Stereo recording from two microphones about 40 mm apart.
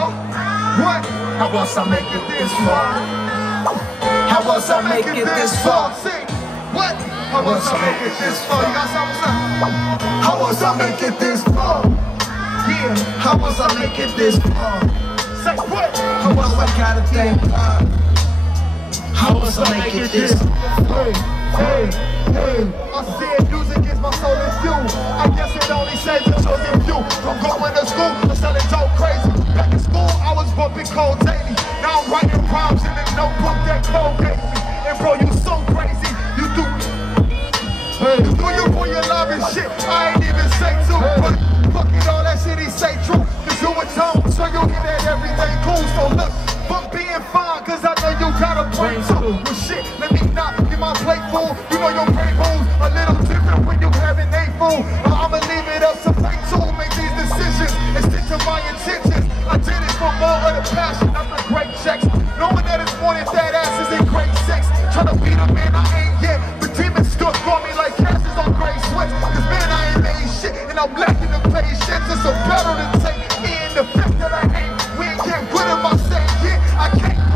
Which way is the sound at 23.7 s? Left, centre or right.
Centre.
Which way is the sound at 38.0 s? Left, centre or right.
Centre.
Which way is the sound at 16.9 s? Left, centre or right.
Centre.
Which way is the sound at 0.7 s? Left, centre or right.
Centre.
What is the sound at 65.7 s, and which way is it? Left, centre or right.
Music, centre.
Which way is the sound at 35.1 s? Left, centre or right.
Left.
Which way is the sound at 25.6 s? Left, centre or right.
Centre.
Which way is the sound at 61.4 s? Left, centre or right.
Centre.